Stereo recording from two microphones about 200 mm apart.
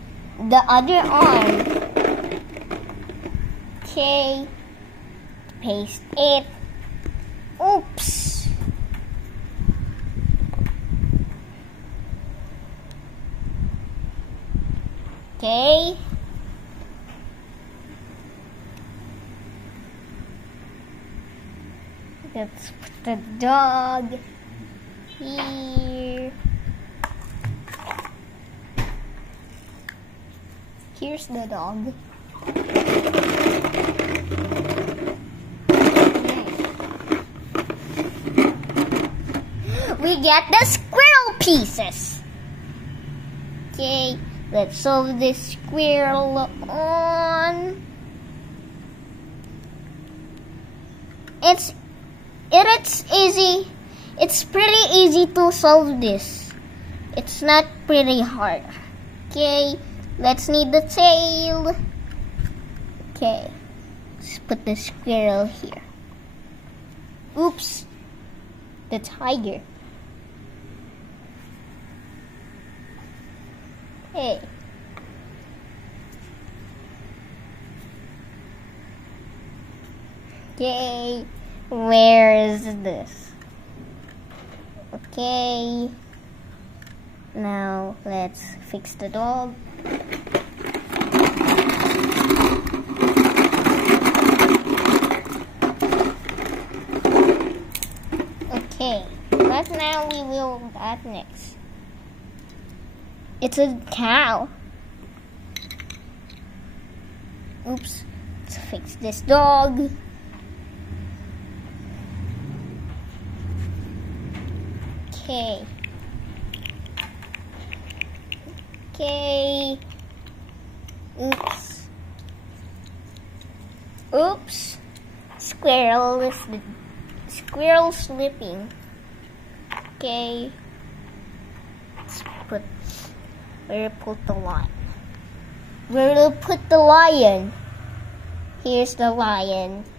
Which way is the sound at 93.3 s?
55° right (ahead or behind).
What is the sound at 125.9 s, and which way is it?
A child's voice, 10° right (ahead or behind).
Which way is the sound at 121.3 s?
10° right (ahead or behind).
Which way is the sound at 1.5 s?
40° right (ahead or behind).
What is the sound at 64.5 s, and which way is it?
A child's voice, centre (ahead or behind).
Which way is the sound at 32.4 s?
45° right (ahead or behind).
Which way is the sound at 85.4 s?
25° right (ahead or behind).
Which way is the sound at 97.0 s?
55° right (ahead or behind).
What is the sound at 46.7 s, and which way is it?
Child singing, 10° right (ahead or behind).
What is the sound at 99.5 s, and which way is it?
A child's voice, 5° right (ahead or behind).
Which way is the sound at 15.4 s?
10° right (ahead or behind).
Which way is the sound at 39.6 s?
15° right (ahead or behind).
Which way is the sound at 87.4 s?
10° right (ahead or behind).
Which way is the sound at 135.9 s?
5° left (ahead or behind).